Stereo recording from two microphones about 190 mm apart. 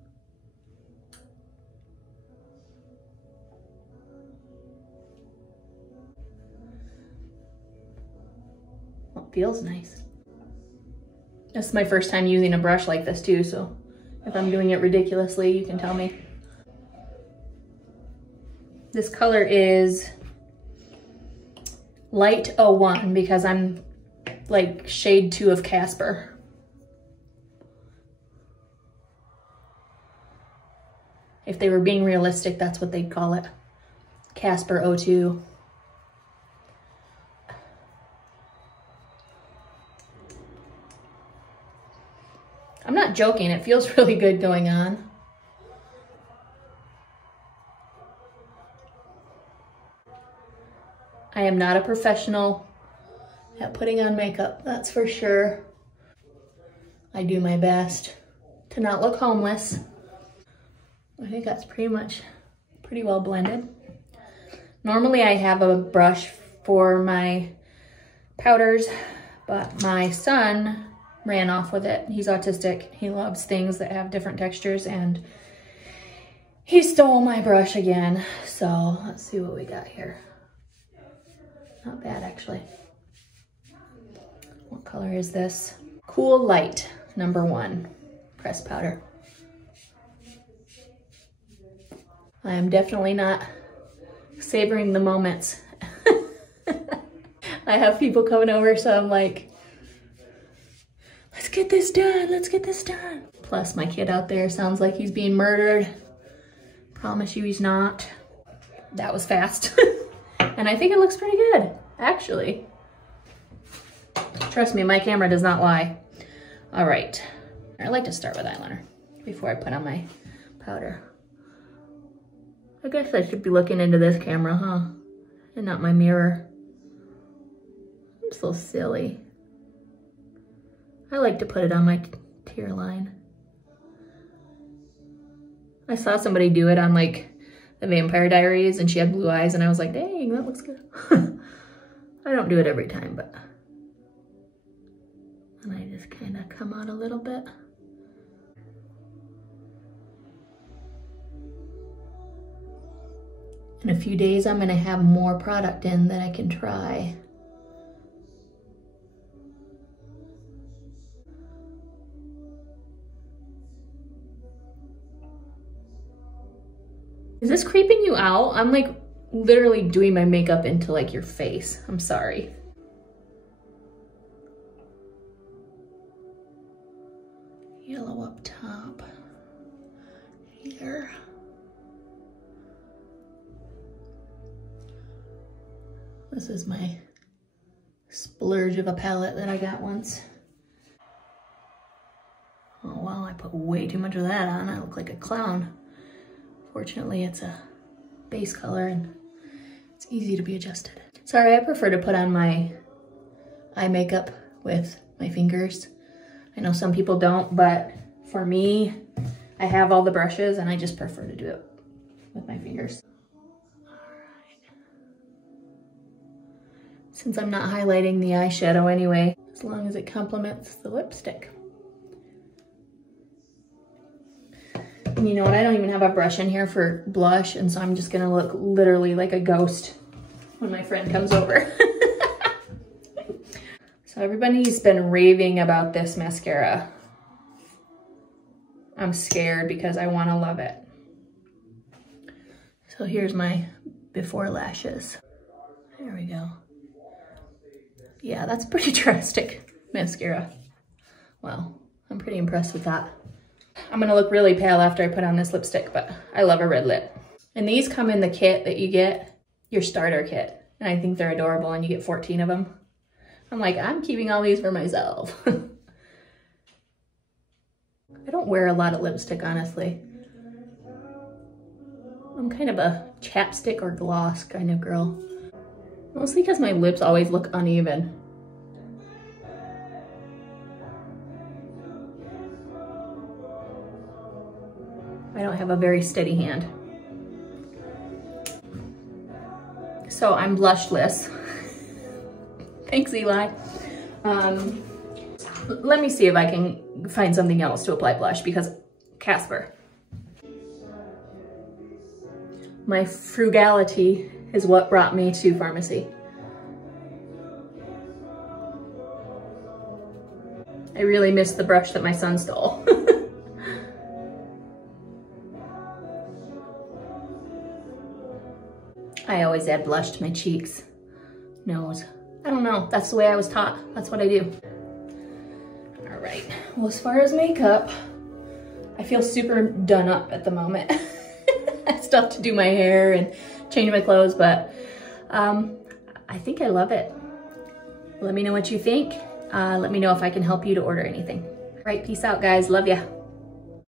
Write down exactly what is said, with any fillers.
Oh, feels nice. This is my first time using a brush like this too, so if I'm doing it ridiculously, you can tell me. This color is Light oh one because I'm like shade two of Casper. If they were being realistic, that's what they'd call it. Casper oh two. I'm not joking, it feels really good going on. I am not a professional at putting on makeup, that's for sure. I do my best to not look homeless. I think that's pretty much pretty well blended. Normally I have a brush for my powders, but my son ran off with it. He's autistic. He loves things that have different textures, and he stole my brush again. So let's see what we got here. Not bad, actually. What color is this? Cool Light, number one, pressed powder. I am definitely not savoring the moments. I have people coming over, so I'm like, let's get this done, let's get this done. Plus my kid out there sounds like he's being murdered. Promise you he's not. That was fast. And I think it looks pretty good, actually. Trust me, my camera does not lie. All right, I like to start with eyeliner before I put on my powder. I guess I should be looking into this camera, huh? And not my mirror. I'm so silly. I like to put it on my tear line. I saw somebody do it on like the Vampire Diaries and she had blue eyes and I was like, dang, that looks good. I don't do it every time, but. And I just kind of come out a little bit. In a few days, I'm gonna have more product in that I can try. Is this creeping you out? I'm like literally doing my makeup into like your face. I'm sorry. Yellow up top here. This is my splurge of a palette that I got once. Oh wow, I put way too much of that on. I look like a clown. Fortunately, it's a base color and it's easy to be adjusted. Sorry, I prefer to put on my eye makeup with my fingers. I know some people don't, but for me, I have all the brushes and I just prefer to do it with my fingers. All right. Since I'm not highlighting the eyeshadow anyway, as long as it complements the lipstick. And you know what, I don't even have a brush in here for blush, and so I'm just gonna look literally like a ghost when my friend comes over. So everybody's been raving about this mascara. I'm scared because I wanna love it. So here's my before lashes. There we go. Yeah, that's pretty drastic mascara. Wow, I'm pretty impressed with that. I'm gonna look really pale after I put on this lipstick, but I love a red lip. And these come in the kit that you get, your starter kit. And I think they're adorable, and you get fourteen of them. I'm like, I'm keeping all these for myself. I don't wear a lot of lipstick, honestly. I'm kind of a chapstick or gloss kind of girl. Mostly because my lips always look uneven. I don't have a very steady hand. So I'm blushless. Thanks, Eli. Um, let me see if I can find something else to apply blush, because Casper. My frugality is what brought me to pharmacy. I really missed the brush that my son stole. I always add blush to my cheeks, nose. I don't know, that's the way I was taught. That's what I do. All right, well, as far as makeup, I feel super done up at the moment. I still have to do my hair and change my clothes, but um, I think I love it. Let me know what you think. Uh, let me know if I can help you to order anything. All right, peace out, guys. Love ya.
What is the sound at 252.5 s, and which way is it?
A woman's voice, 10° left (ahead or behind).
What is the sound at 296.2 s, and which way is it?
Speech, 5° left (ahead or behind).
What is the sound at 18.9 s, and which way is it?
A woman's voice, 5° left (ahead or behind).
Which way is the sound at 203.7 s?
Centre (ahead or behind).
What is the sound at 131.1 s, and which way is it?
Speech, 10° left (ahead or behind).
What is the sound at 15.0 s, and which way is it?
Speech, centre (ahead or behind).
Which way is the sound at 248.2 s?
10° left (ahead or behind).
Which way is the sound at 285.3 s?
5° left (ahead or behind).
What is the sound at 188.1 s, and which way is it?
Speech, 5° right (ahead or behind).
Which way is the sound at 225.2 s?
55° left (ahead or behind).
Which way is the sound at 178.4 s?
Centre (ahead or behind).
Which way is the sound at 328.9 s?
Centre (ahead or behind).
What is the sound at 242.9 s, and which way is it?
A woman's voice, 5° left (ahead or behind).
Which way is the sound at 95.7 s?
5° left (ahead or behind).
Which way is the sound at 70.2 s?
Centre (ahead or behind).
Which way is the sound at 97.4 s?
5° left (ahead or behind).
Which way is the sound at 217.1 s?
5° left (ahead or behind).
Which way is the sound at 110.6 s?
5° left (ahead or behind).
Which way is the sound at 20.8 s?
55° left (ahead or behind).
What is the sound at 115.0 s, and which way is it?
A woman's voice, 5° left (ahead or behind).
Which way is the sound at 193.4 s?
10° left (ahead or behind).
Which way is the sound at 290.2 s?
5° left (ahead or behind).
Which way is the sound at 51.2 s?
5° left (ahead or behind).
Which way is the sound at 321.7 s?
5° left (ahead or behind).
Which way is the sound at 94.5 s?
5° left (ahead or behind).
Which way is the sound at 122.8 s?
5° left (ahead or behind).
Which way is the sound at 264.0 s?
Centre (ahead or behind).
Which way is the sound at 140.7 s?
5° left (ahead or behind).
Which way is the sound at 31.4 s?
Centre (ahead or behind).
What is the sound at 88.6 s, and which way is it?
A woman's voice, centre (ahead or behind).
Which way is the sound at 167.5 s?
5° left (ahead or behind).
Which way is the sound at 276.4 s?
5° left (ahead or behind).